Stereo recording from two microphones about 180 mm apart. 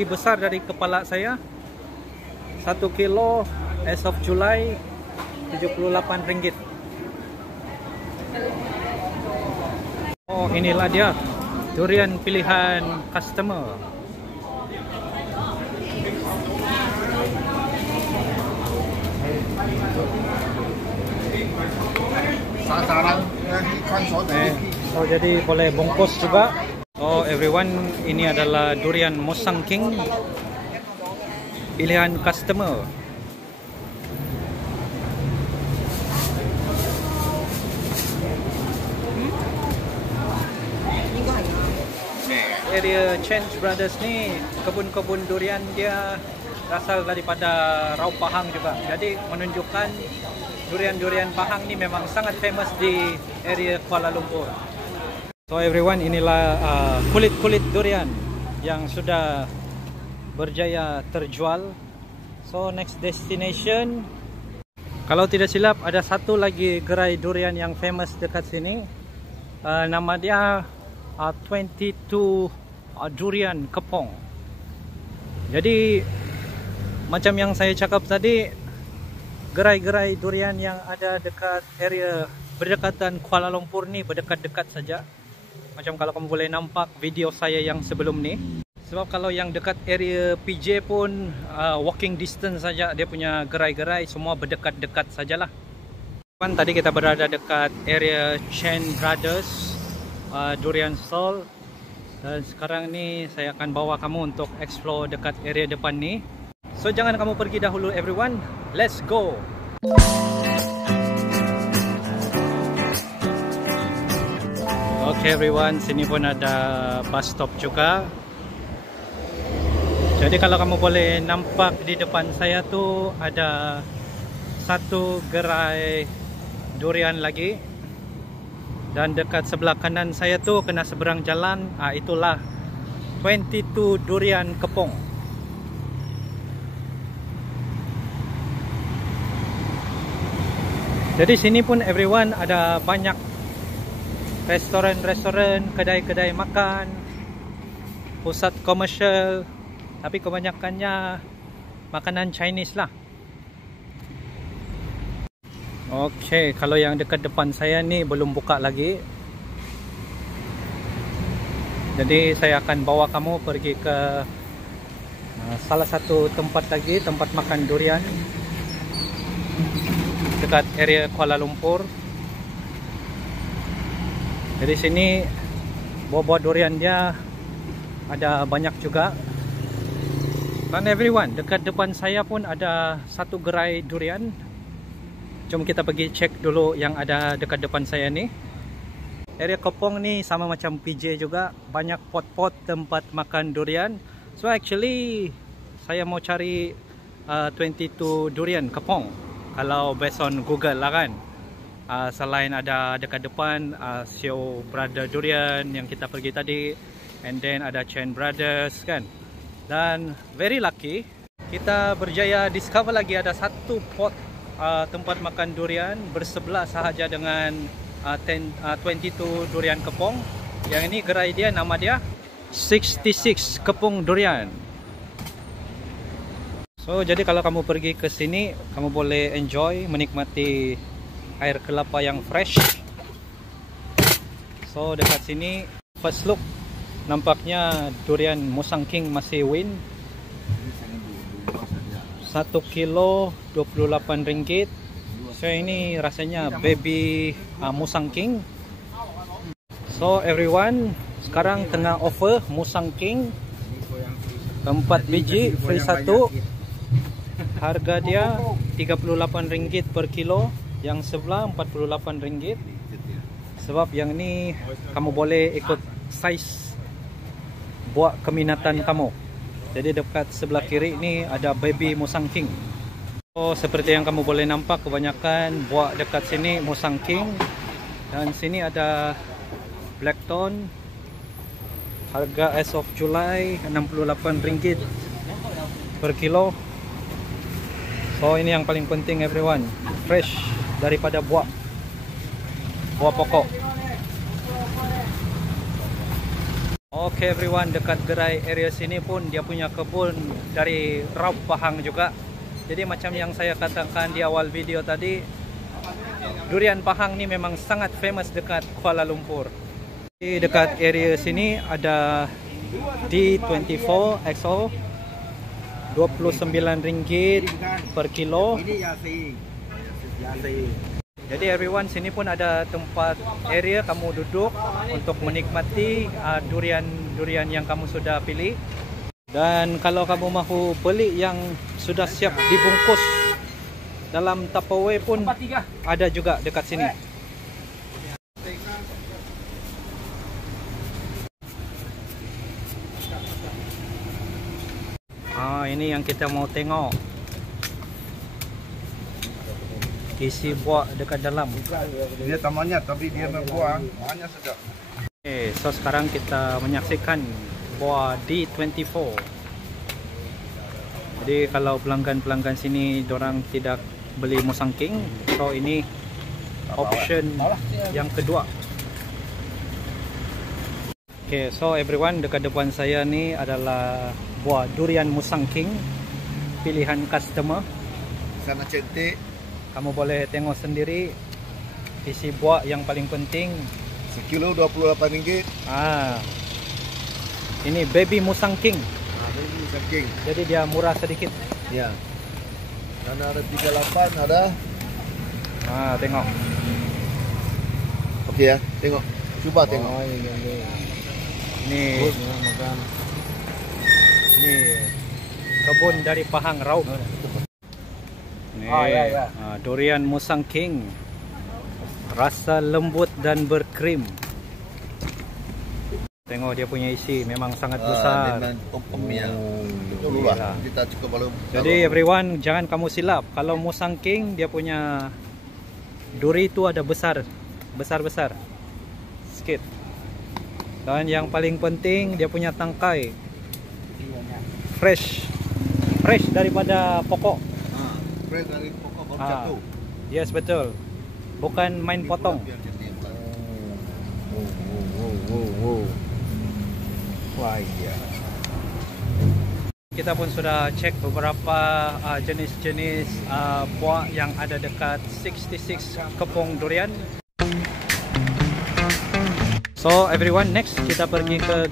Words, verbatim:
Besar dari kepala saya, satu kilo as of July tujuh puluh delapan ringgit. Oh, inilah dia durian pilihan customer. Eh, oh, jadi boleh bungkus juga. Oh everyone, ini adalah durian Musang King pilihan customer. Area Change Brothers ni kebun-kebun durian dia berasal daripada Rau Pahang juga. Jadi menunjukkan durian-durian Pahang ni memang sangat famous di area Kuala Lumpur. So everyone, inilah kulit-kulit uh, durian yang sudah berjaya terjual. So next destination, kalau tidak silap ada satu lagi gerai durian yang famous dekat sini. uh, Nama dia uh, twenty-two uh, Durian Kepong. Jadi macam yang saya cakap tadi, gerai-gerai durian yang ada dekat area berdekatan Kuala Lumpur ni berdekat-dekat saja. Macam kalau kamu boleh nampak video saya yang sebelum ni. Sebab kalau yang dekat area P J pun uh, walking distance saja dia punya gerai-gerai, semua berdekat-dekat sajalah. Tadi kita berada dekat area Chen Brothers uh, Durian Stall. Dan sekarang ni saya akan bawa kamu untuk explore dekat area depan ni. So jangan kamu pergi dahulu everyone, let's go. Okay everyone, sini pun ada bus stop juga. Jadi kalau kamu boleh nampak di depan saya tu ada satu gerai durian lagi. Dan dekat sebelah kanan saya tu kena seberang jalan, ah, itulah twenty-two Durian Kepong. Jadi sini pun everyone ada banyak restoran-restoran, kedai-kedai makan, pusat komersial, tapi kebanyakannya makanan Chinese lah. Okey, kalau yang dekat depan saya ni belum buka lagi. Jadi saya akan bawa kamu pergi ke uh, salah satu tempat lagi, tempat makan durian dekat area Kuala Lumpur. Jadi sini buah-buah durian dia ada banyak juga. Dan everyone, dekat depan saya pun ada satu gerai durian. Jom kita pergi cek dulu yang ada dekat depan saya ni. Area Kepong ni sama macam P J juga, banyak pot-pot tempat makan durian. So actually saya mau cari uh, twenty-two Durian Kepong kalau based on Google lah kan. Uh, selain ada dekat depan uh, Sio Brother Durian yang kita pergi tadi, and then ada Chen Brothers kan. Dan very lucky kita berjaya discover lagi ada satu pot uh, tempat makan durian bersebelah sahaja dengan uh, twenty-two Durian Kepong. Yang ini gerai dia, nama dia sixty-six Kepong Durian. So jadi kalau kamu pergi ke sini, kamu boleh enjoy menikmati air kelapa yang fresh. So dekat sini first look nampaknya durian Musang King masih win. Satu kilo dua puluh delapan ringgit. So ini rasanya baby uh, Musang King. So everyone, sekarang tengah offer Musang King empat biji free satu. Harga dia tiga puluh delapan ringgit per kilo. Yang sebelah empat puluh delapan ringgit. Sebab yang ini kamu boleh ikut size buat keminatan kamu. Jadi dekat sebelah kiri ini ada baby Musang King. So seperti yang kamu boleh nampak, kebanyakan buat dekat sini Musang King. Dan sini ada Blackton. Harga as of July enam puluh delapan ringgit per kilo. So ini yang paling penting everyone, fresh daripada buah buah pokok. Oke okay, everyone, dekat gerai area sini pun dia punya kebun dari Raup Pahang juga. Jadi macam yang saya katakan di awal video tadi, durian Pahang ni memang sangat famous dekat Kuala Lumpur. Di dekat area sini ada D dua puluh empat X O dua puluh sembilan ringgit per kilo. Jadi everyone, sini pun ada tempat area kamu duduk untuk menikmati durian-durian uh, yang kamu sudah pilih. Dan kalau kamu mahu beli yang sudah siap dibungkus dalam Tupperware pun ada juga dekat sini. Ah, ini yang kita mau tengok. Isi buah dekat dalam. Dia tamannya tapi dia berbuah, buahnya sedap. Okay, so sekarang kita menyaksikan buah D dua puluh empat. Jadi kalau pelanggan-pelanggan sini dorang tidak beli Musang King, so ini option yang kedua. Okay, so everyone, dekat depan saya ni adalah buah durian Musang King pilihan customer. Sana cantik. Kamu boleh tengok sendiri isi buah yang paling penting. Sekilo dua puluh delapan ringgit. Ah. Ini baby Musang King. Ah, baby Musang King. Jadi dia murah sedikit. Ya. Karena ada tiga puluh delapan ada. Ah, tengok. Okey ya, tengok. Cuba oh, tengok. Ini ini. Ini makan. Ini kebun dari Pahang Raup. Nih, oh, ya, ya. Uh, durian Musang King. Rasa lembut dan berkrim. Tengok dia punya isi, memang sangat besar. Uh, oh, kita cukup baru. Jadi everyone, jangan kamu silap. Kalau Musang King dia punya duri itu ada besar, besar-besar, sikit. Dan yang paling penting dia punya tangkai fresh, fresh daripada pokok. Ah, fresh dari pokok baru jatuh. Yes, betul. Bukan main potong. Oh, oh, oh, oh, oh. Wah, iya. Kita pun sudah cek beberapa jenis-jenis uh, uh, buah yang ada dekat enam puluh enam Kepong Durian. So everyone, next kita pergi ke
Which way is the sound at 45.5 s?
5° left (ahead or behind).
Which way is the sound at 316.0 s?
5° right (ahead or behind).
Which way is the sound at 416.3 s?
10° left (ahead or behind).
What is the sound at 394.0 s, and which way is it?
Speech, 60° right (ahead or behind).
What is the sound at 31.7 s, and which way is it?
Speech, centre (ahead or behind).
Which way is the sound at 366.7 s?
5° left (ahead or behind).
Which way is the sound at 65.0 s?
Centre (ahead or behind).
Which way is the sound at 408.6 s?
5° left (ahead or behind).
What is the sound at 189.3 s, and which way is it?
Speech, 15° right (ahead or behind).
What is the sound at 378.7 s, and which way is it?
Speech, 70° right (ahead or behind).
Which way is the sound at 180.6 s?
Centre (ahead or behind).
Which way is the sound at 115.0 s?
Centre (ahead or behind).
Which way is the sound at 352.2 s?
10° right (ahead or behind).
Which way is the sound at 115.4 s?
Centre (ahead or behind).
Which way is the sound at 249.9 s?
5° right (ahead or behind).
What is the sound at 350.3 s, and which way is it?
Speech, centre (ahead or behind).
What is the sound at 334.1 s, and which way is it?
Speech, centre (ahead or behind).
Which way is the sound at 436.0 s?
10° right (ahead or behind).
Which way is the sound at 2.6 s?
10° right (ahead or behind).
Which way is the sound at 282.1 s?
5° right (ahead or behind).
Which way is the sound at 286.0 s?
Centre (ahead or behind).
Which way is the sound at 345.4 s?
Centre (ahead or behind).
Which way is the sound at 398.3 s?
60° right (ahead or behind).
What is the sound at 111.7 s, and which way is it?
Music, 15° left (ahead or behind).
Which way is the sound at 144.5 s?
10° right (ahead or behind).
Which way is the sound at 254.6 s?
10° right (ahead or behind).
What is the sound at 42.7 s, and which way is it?
Speech, 5° left (ahead or behind).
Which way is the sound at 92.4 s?
5° left (ahead or behind).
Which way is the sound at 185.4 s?
10° right (ahead or behind).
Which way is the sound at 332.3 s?
45° right (ahead or behind).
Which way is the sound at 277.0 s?
10° right (ahead or behind).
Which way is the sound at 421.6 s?
Centre (ahead or behind).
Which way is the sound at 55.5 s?
Centre (ahead or behind).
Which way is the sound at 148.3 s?
5° right (ahead or behind).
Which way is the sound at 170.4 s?
5° right (ahead or behind).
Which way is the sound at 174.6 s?
5° right (ahead or behind).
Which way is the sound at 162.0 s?
10° right (ahead or behind).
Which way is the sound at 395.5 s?
5° right (ahead or behind).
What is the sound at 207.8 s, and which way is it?
Speech, 5° right (ahead or behind).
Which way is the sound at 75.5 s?
10° right (ahead or behind).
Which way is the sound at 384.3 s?
60° right (ahead or behind).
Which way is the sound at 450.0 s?
5° left (ahead or behind).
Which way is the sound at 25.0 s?
20° right (ahead or behind).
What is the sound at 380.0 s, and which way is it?
Speech, 10° right (ahead or behind).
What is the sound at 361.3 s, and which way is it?
Speech, centre (ahead or behind).